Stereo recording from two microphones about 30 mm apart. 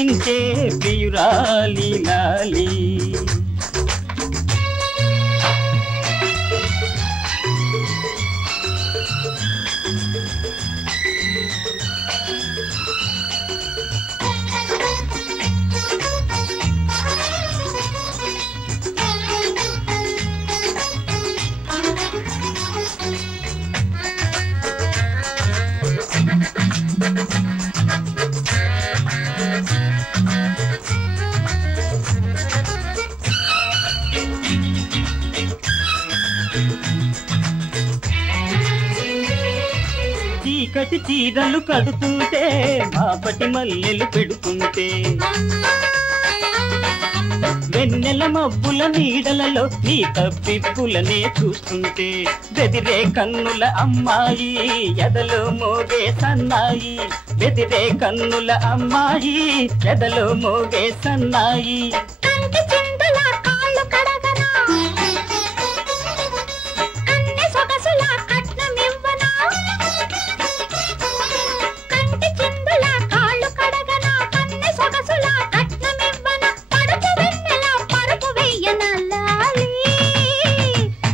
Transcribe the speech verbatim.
प्रियुराली लाली చీకటి చీరలు కడుతుంటే మాపటి మల్లెలు పెడుతుంటే వెన్నెల మబ్బుల నీడలలో నీ తప్పిప్పులనే చూస్తుంటే బెదిరే కన్నుల అమ్మాయి ఎదలో మోగే సన్నాయి బెదిరే కన్నుల అమ్మాయి ఎదలో మోగే సన్నాయి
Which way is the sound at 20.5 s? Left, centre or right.
Right.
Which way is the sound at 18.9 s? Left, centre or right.
Right.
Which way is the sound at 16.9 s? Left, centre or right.
Right.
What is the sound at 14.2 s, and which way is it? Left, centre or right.
Music, right.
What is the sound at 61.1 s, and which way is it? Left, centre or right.
Music, right.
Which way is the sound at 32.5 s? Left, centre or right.
Right.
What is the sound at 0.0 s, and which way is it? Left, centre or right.
Music, right.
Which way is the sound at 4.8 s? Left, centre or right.
Right.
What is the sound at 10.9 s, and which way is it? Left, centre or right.
Music, right.